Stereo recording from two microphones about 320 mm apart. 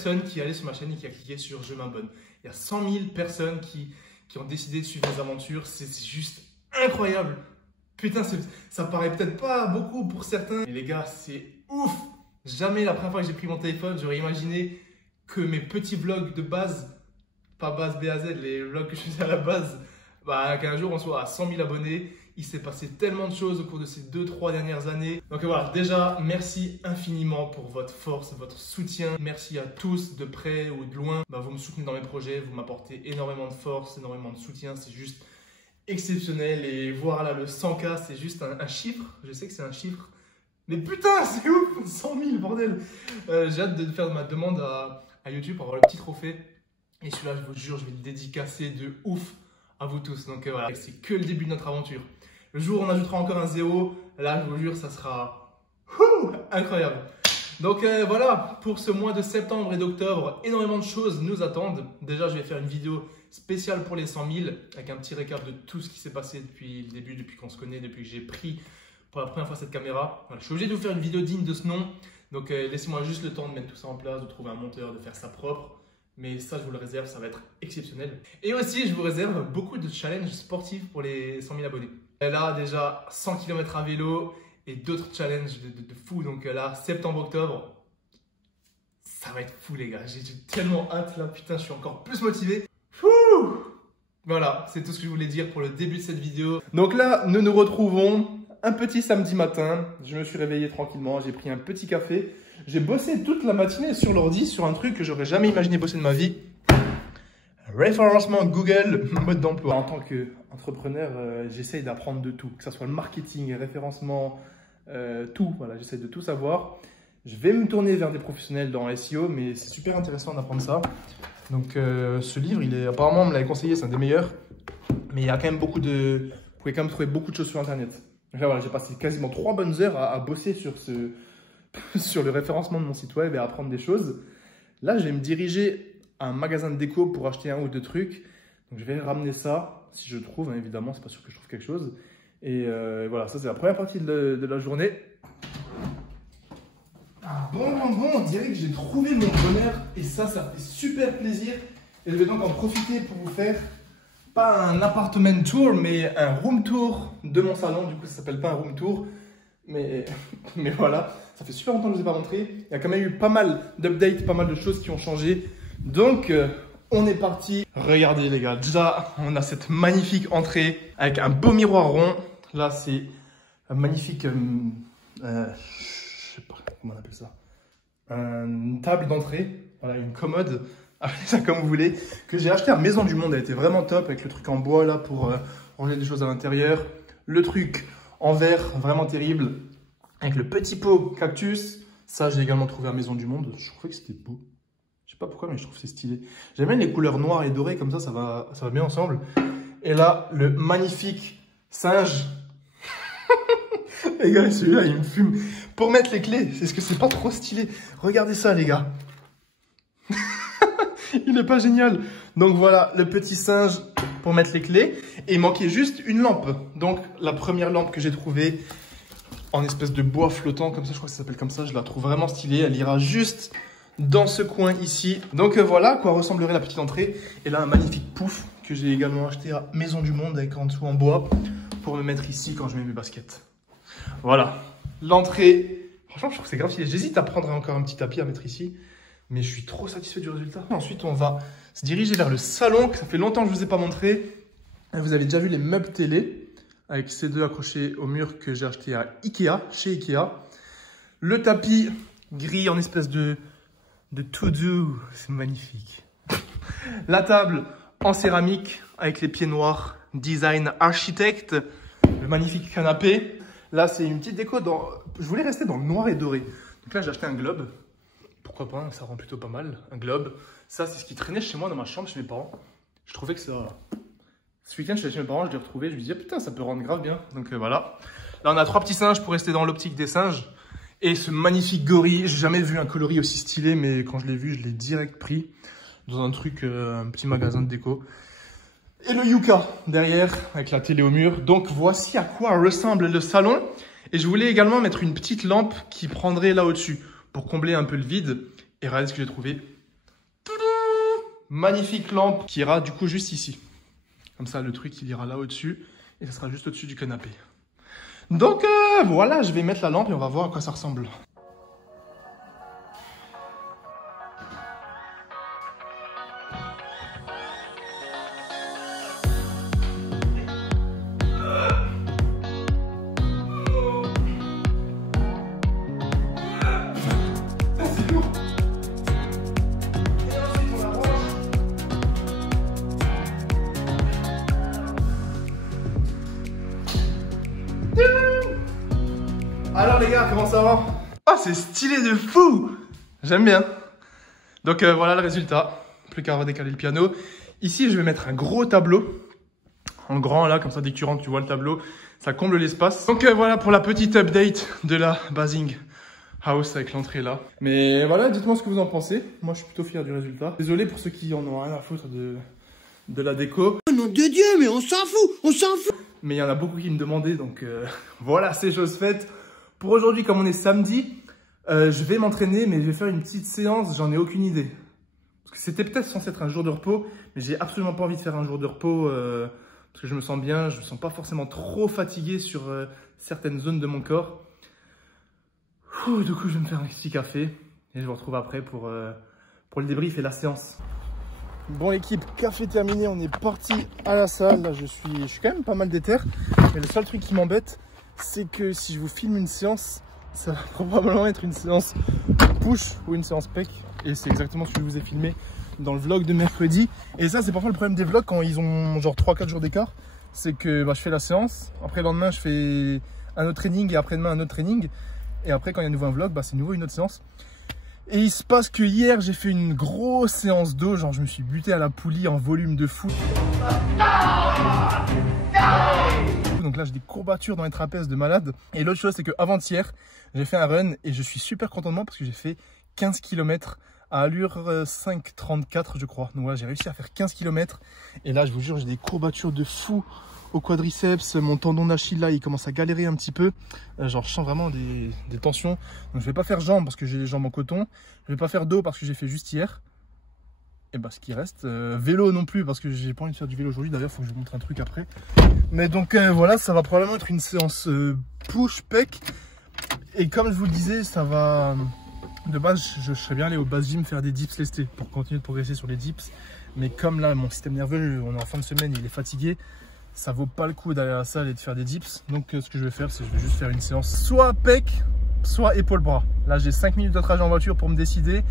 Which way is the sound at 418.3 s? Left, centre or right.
Centre.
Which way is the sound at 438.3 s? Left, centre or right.
Right.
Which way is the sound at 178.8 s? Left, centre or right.
Centre.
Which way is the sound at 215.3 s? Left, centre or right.
Centre.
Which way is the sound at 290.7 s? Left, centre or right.
Right.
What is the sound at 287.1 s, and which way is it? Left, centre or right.
A man's voice, centre.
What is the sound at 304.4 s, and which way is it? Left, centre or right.
Speech, centre.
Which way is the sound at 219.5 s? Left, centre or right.
Centre.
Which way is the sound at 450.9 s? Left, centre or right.
Centre.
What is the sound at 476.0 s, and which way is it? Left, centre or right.
A man's voice, centre.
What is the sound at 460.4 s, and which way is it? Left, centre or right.
A man's voice, centre.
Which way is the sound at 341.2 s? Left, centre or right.
Centre.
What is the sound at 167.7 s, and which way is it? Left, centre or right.
A man's voice, right.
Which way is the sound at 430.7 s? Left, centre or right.
Centre.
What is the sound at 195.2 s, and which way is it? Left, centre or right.
Speech, centre.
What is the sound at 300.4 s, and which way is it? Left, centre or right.
Wind instrument, centre.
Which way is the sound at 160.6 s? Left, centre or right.
Centre.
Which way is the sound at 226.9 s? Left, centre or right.
Centre.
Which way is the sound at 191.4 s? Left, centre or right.
Centre.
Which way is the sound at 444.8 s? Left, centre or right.
Right.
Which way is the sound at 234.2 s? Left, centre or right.
Centre.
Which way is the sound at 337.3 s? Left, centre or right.
Centre.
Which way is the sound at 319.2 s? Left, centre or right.
Centre.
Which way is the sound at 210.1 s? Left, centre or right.
Centre.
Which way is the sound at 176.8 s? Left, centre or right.
Centre.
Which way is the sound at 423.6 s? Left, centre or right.
Centre.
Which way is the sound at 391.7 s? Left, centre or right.
Centre.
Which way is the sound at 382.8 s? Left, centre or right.
Centre.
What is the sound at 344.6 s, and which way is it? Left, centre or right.
A man's voice, centre.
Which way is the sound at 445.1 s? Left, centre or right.
Right.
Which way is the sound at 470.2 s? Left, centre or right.
Centre.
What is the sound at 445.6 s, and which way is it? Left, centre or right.
Speech, centre.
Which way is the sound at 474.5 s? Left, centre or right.
Centre.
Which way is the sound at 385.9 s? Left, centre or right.
Centre.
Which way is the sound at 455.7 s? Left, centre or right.
Centre.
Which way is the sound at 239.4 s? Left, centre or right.
Centre.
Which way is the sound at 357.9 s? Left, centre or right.
Centre.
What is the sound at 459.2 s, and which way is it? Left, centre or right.
Power windows, right.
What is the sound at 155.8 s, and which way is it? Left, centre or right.
A man's voice, centre.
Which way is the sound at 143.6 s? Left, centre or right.
Centre.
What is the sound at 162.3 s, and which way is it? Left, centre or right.
A man's voice, centre.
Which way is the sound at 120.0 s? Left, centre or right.
Centre.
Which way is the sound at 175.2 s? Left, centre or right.
Centre.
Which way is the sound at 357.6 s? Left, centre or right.
Right.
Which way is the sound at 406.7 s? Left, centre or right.
Centre.